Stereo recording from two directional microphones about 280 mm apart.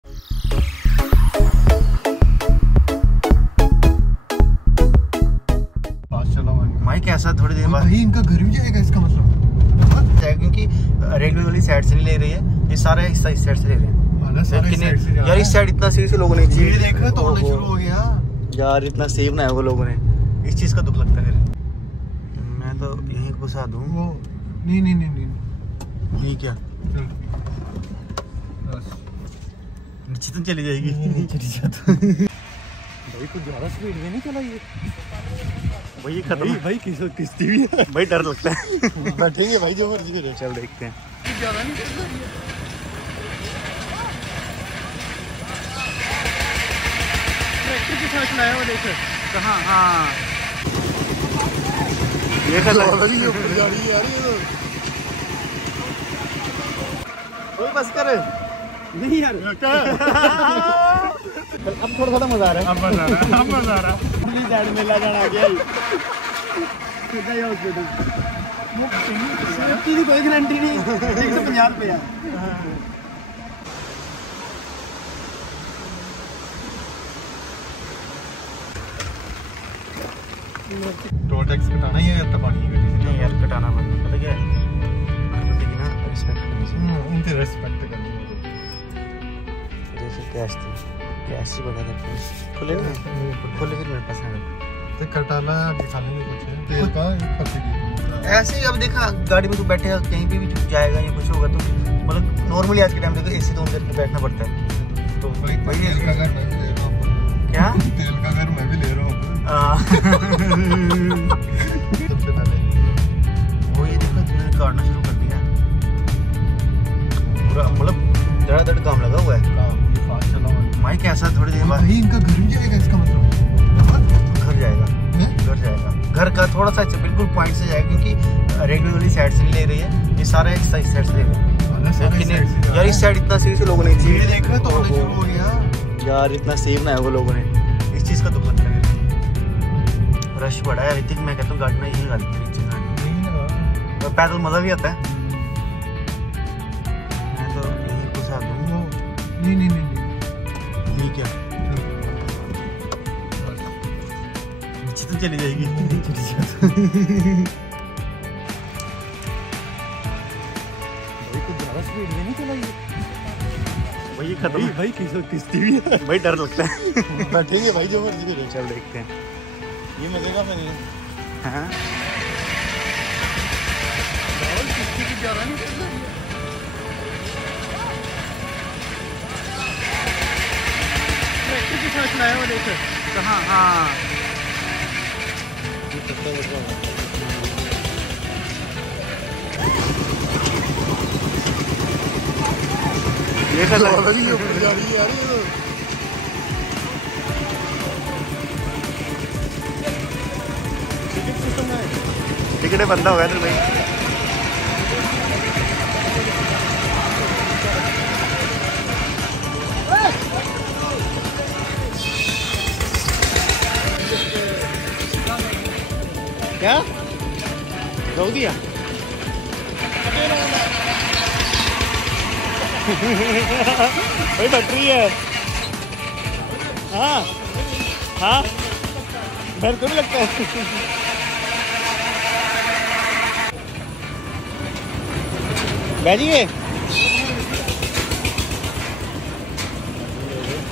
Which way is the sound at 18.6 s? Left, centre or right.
Centre.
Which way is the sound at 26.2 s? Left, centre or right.
Centre.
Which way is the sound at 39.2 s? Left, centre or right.
Centre.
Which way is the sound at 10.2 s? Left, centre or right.
Centre.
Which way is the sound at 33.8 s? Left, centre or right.
Centre.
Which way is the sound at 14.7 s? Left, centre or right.
Centre.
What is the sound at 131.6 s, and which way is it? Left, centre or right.
Music, centre.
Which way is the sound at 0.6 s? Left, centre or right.
Centre.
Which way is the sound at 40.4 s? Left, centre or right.
Centre.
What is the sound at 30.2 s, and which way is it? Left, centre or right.
Speech, centre.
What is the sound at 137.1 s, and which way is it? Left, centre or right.
Speech, centre.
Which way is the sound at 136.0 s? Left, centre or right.
Left.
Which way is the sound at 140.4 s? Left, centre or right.
Centre.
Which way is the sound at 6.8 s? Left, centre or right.
Centre.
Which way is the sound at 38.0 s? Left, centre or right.
Centre.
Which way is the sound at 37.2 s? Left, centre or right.
Right.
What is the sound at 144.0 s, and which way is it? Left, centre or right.
Speech, centre.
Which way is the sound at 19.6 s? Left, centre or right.
Centre.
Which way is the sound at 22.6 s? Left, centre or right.
Centre.